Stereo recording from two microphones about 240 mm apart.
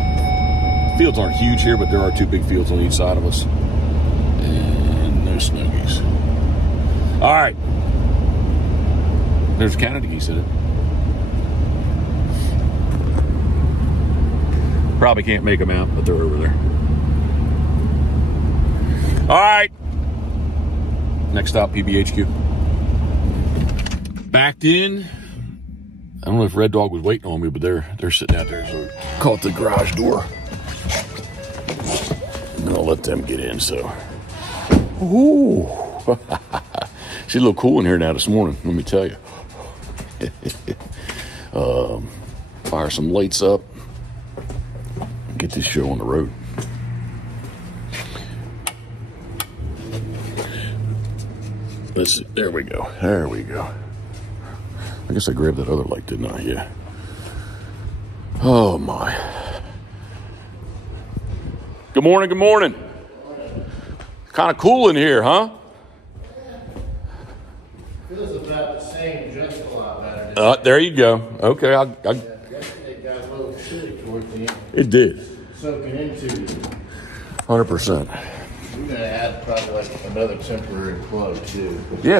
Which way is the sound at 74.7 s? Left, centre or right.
Left.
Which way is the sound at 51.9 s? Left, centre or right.
Left.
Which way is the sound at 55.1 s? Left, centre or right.
Centre.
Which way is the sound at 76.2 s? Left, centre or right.
Left.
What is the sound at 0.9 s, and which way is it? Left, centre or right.
Speech, centre.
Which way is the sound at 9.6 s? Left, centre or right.
Centre.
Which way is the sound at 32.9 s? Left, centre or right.
Centre.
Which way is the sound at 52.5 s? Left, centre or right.
Centre.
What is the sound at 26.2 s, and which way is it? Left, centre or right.
Speech, centre.